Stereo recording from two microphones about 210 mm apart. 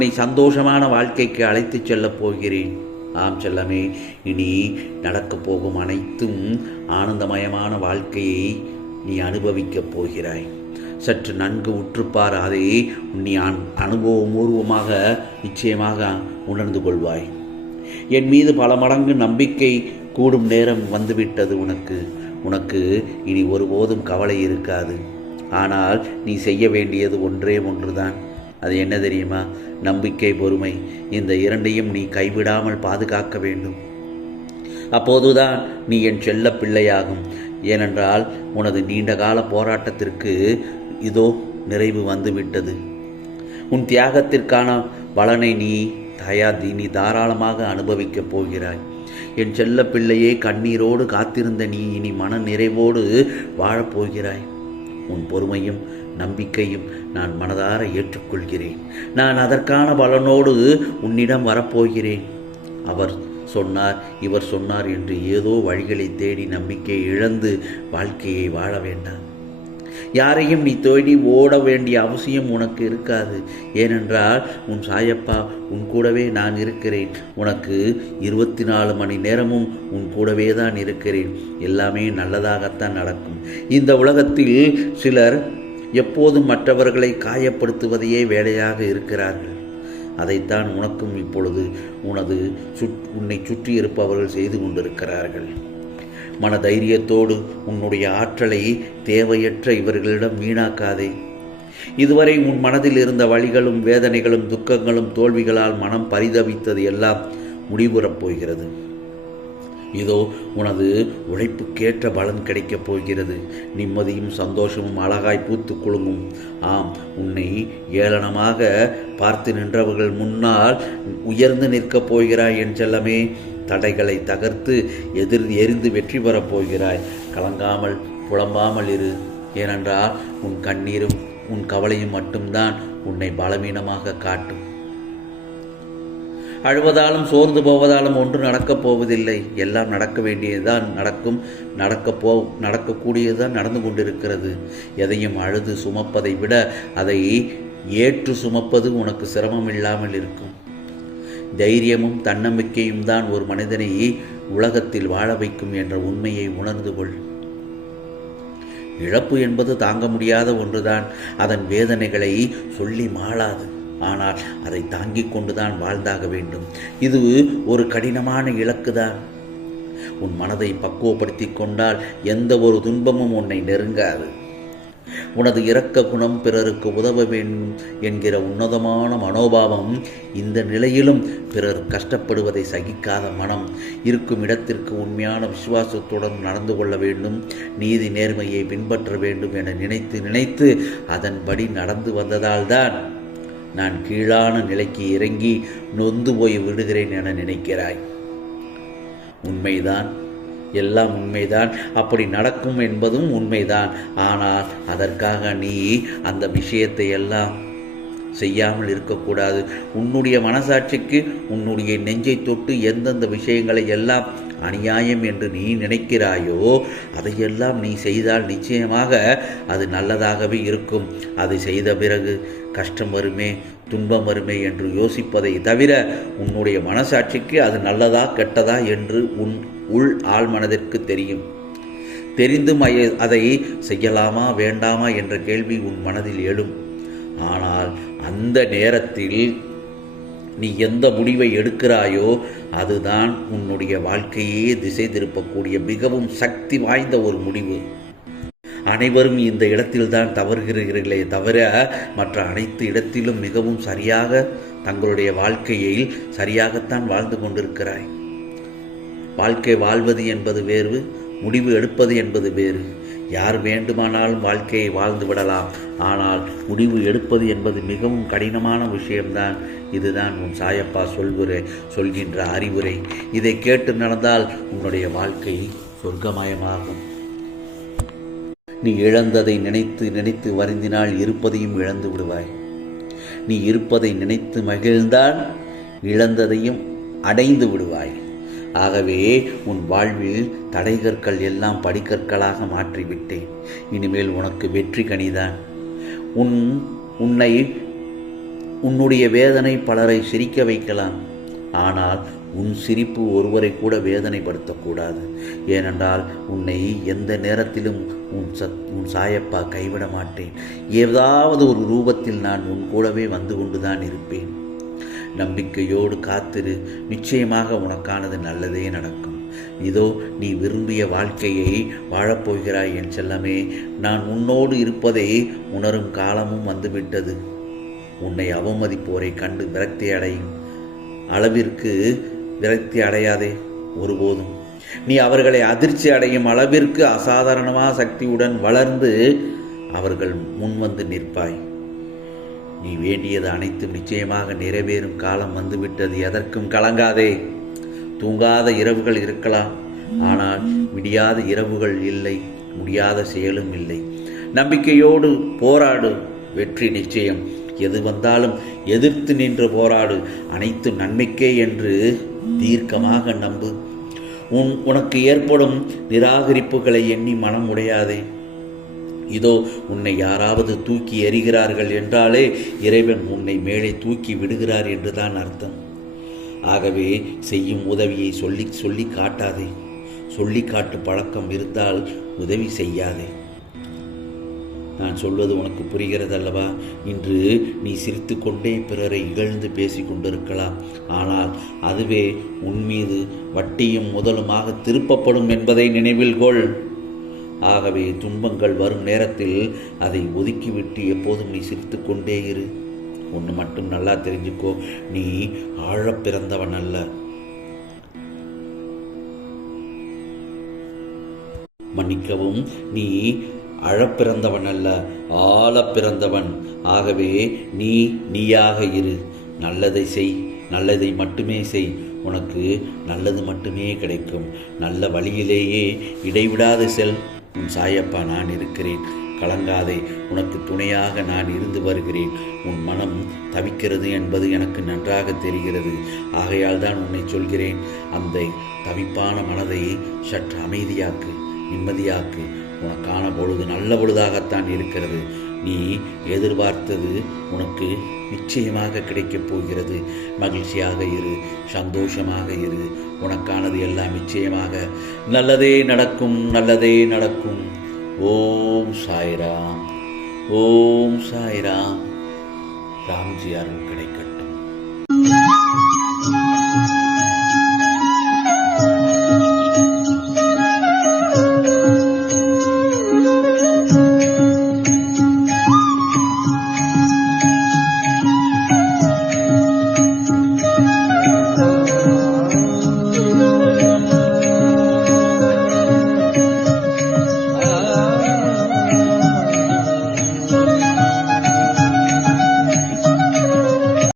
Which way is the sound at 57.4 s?
40° left (ahead or behind).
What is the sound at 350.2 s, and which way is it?
Music, 50° left (ahead or behind).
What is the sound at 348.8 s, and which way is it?
A man's voice, 65° left (ahead or behind).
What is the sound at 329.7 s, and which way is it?
A man's voice, 65° left (ahead or behind).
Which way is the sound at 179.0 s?
55° left (ahead or behind).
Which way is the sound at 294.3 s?
60° left (ahead or behind).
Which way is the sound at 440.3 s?
60° left (ahead or behind).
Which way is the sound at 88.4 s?
70° left (ahead or behind).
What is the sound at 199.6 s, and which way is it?
A man's voice, 60° left (ahead or behind).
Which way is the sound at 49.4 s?
40° left (ahead or behind).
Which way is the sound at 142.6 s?
60° left (ahead or behind).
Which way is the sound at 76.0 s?
40° left (ahead or behind).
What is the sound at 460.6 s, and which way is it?
Mantra, 40° left (ahead or behind).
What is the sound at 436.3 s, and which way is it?
Speech, 65° left (ahead or behind).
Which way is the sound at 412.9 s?
45° left (ahead or behind).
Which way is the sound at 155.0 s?
55° left (ahead or behind).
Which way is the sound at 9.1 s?
40° left (ahead or behind).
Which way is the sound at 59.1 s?
45° left (ahead or behind).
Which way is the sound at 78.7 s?
40° left (ahead or behind).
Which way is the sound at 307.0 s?
60° left (ahead or behind).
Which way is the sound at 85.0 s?
50° left (ahead or behind).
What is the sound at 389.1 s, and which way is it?
Speech, 50° left (ahead or behind).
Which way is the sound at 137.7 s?
65° left (ahead or behind).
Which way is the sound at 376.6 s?
40° left (ahead or behind).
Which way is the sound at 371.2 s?
65° left (ahead or behind).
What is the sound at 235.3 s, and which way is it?
A man's voice, 50° left (ahead or behind).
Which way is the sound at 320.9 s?
60° left (ahead or behind).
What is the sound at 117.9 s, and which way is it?
A man's voice, 40° left (ahead or behind).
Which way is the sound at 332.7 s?
65° left (ahead or behind).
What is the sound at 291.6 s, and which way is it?
Speech, 35° left (ahead or behind).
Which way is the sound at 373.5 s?
40° left (ahead or behind).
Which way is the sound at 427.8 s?
60° left (ahead or behind).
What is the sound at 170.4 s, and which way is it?
A man's voice, 55° left (ahead or behind).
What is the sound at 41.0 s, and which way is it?
A man's voice, 35° left (ahead or behind).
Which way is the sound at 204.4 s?
40° left (ahead or behind).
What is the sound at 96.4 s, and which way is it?
A man's voice, 45° left (ahead or behind).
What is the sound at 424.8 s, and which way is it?
A man's voice, 45° left (ahead or behind).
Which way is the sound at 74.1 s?
45° left (ahead or behind).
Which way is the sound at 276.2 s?
25° left (ahead or behind).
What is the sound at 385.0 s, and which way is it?
Speech, 45° left (ahead or behind).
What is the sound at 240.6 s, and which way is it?
A man's voice, 50° left (ahead or behind).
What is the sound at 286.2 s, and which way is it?
Speech, 60° left (ahead or behind).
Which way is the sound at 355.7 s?
60° left (ahead or behind).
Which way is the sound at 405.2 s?
45° left (ahead or behind).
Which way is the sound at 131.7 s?
60° left (ahead or behind).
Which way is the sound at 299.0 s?
55° left (ahead or behind).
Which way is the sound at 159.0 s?
65° left (ahead or behind).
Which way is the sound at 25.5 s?
40° left (ahead or behind).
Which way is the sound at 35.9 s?
40° left (ahead or behind).